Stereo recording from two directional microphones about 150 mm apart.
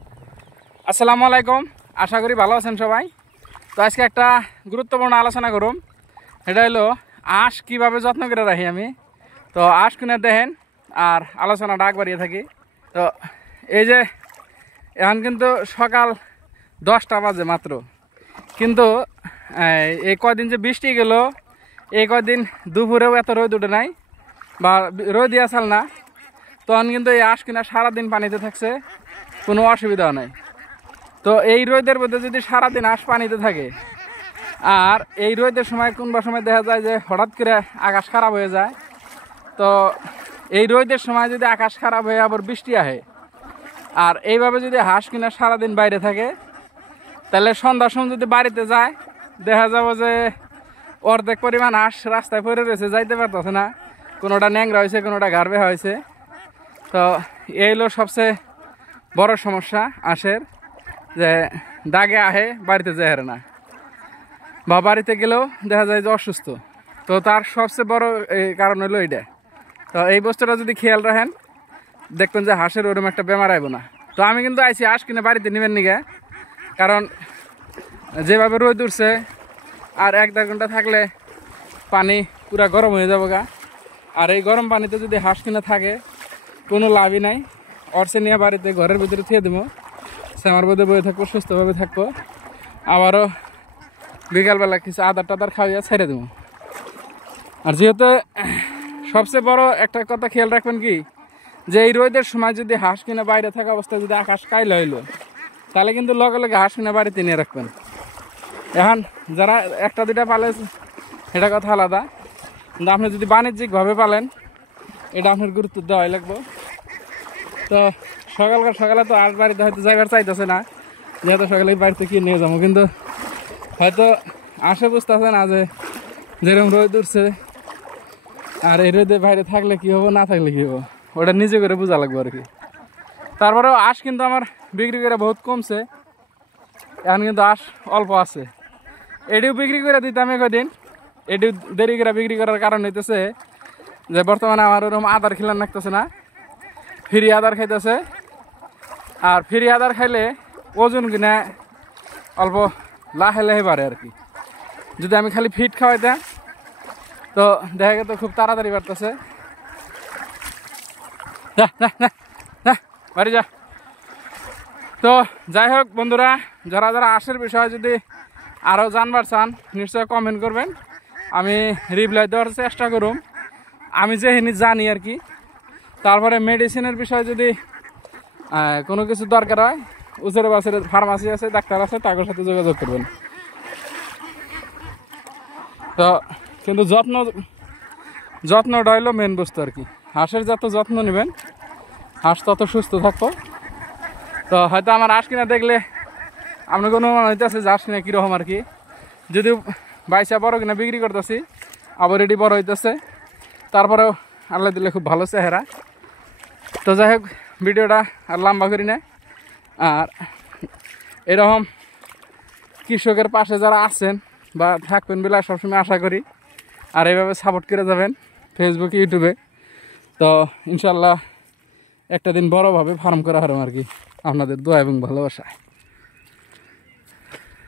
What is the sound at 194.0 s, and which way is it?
A man's voice, 10° left (ahead or behind).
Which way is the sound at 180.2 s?
40° left (ahead or behind).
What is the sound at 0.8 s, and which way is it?
Speech, 5° left (ahead or behind).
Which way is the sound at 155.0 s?
20° left (ahead or behind).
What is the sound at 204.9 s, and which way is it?
Speech, 25° left (ahead or behind).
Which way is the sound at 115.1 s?
55° left (ahead or behind).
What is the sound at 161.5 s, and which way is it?
Speech, 35° left (ahead or behind).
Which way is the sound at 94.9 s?
35° left (ahead or behind).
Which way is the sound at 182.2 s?
50° left (ahead or behind).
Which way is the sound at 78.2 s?
20° left (ahead or behind).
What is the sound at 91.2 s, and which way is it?
Speech, 65° left (ahead or behind).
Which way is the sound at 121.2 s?
60° left (ahead or behind).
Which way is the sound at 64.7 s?
15° left (ahead or behind).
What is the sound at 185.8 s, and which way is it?
Speech, 40° left (ahead or behind).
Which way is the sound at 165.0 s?
10° left (ahead or behind).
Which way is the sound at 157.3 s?
15° left (ahead or behind).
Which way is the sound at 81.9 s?
30° left (ahead or behind).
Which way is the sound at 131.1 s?
15° left (ahead or behind).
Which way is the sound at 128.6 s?
90° left.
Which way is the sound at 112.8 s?
40° left (ahead or behind).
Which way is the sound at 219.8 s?
50° left (ahead or behind).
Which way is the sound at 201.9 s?
30° left (ahead or behind).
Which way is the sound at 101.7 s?
20° left (ahead or behind).